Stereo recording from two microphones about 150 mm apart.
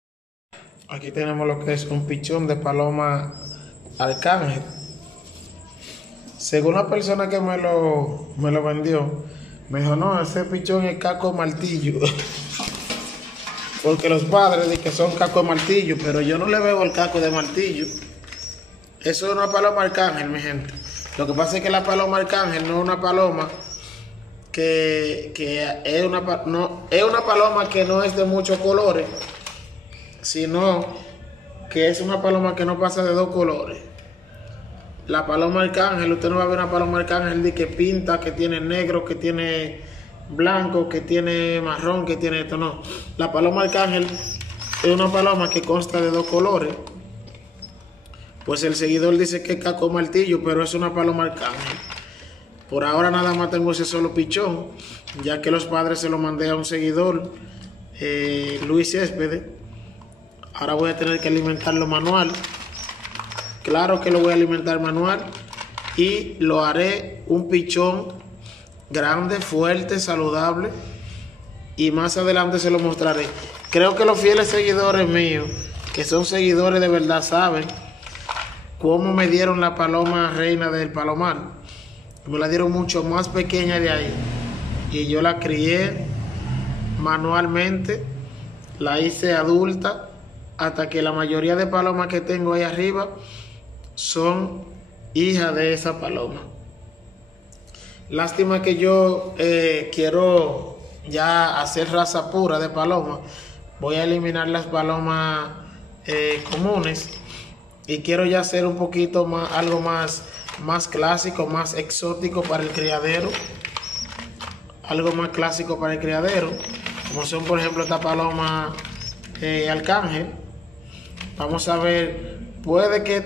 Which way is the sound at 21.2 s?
Centre (ahead or behind).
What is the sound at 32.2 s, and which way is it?
A man's voice, centre (ahead or behind).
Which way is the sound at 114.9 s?
Centre (ahead or behind).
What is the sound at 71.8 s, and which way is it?
A man's voice, centre (ahead or behind).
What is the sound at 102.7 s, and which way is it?
Speech, centre (ahead or behind).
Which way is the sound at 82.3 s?
Centre (ahead or behind).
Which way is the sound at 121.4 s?
10° right (ahead or behind).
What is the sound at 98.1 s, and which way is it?
A man's voice, 10° left (ahead or behind).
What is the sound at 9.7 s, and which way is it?
A man's voice, 15° right (ahead or behind).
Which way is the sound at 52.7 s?
5° left (ahead or behind).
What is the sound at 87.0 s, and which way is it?
A man's voice, centre (ahead or behind).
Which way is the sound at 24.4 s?
Centre (ahead or behind).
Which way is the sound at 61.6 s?
15° left (ahead or behind).